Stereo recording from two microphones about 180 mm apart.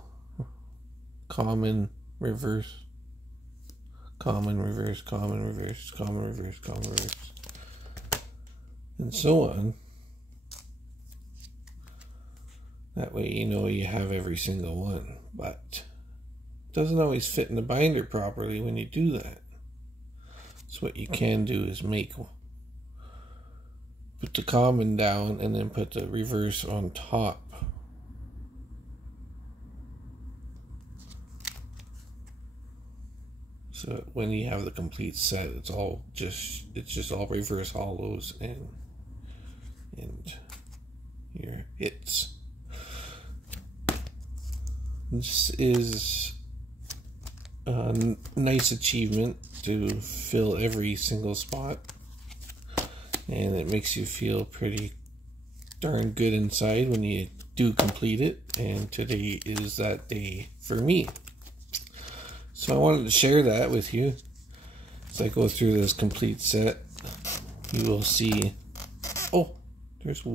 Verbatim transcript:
common, reverse, common, reverse, common, reverse, common, reverse, common, reverse, and so on. That way you know you have every single one, but it doesn't always fit in the binder properly when you do that. So what you can do is make, put the common down and then put the reverse on top. So when you have the complete set, it's all just, it's just all reverse hollows and, and your hits. This is a nice achievement to fill every single spot, and it makes you feel pretty darn good inside when you do complete it, and today is that day for me. So I wanted to share that with you. As I go through this complete set, you will see, oh, there's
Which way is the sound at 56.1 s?
35° right (ahead or behind).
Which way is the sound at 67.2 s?
15° left (ahead or behind).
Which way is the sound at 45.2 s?
30° right (ahead or behind).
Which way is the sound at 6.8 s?
10° right (ahead or behind).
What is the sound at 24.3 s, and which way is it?
Speech, 30° right (ahead or behind).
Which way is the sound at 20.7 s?
30° right (ahead or behind).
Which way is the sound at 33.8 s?
30° right (ahead or behind).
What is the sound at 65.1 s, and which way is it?
Speech, 30° right (ahead or behind).